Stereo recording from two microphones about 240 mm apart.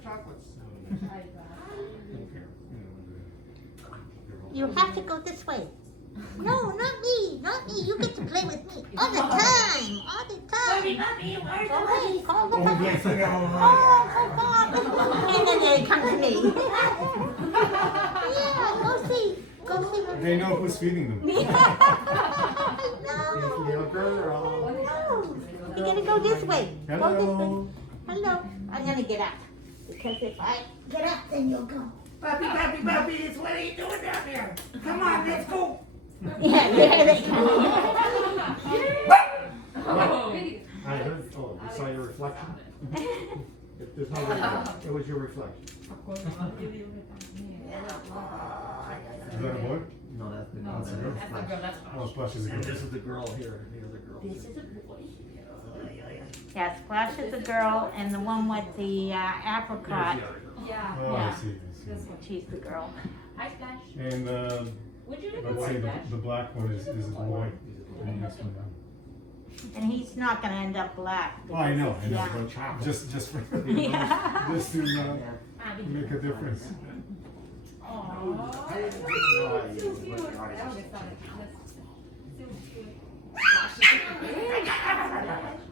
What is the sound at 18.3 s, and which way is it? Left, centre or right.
Children playing, centre.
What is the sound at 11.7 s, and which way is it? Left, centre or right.
Speech, right.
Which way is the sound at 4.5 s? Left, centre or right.
Right.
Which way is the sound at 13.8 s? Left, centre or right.
Right.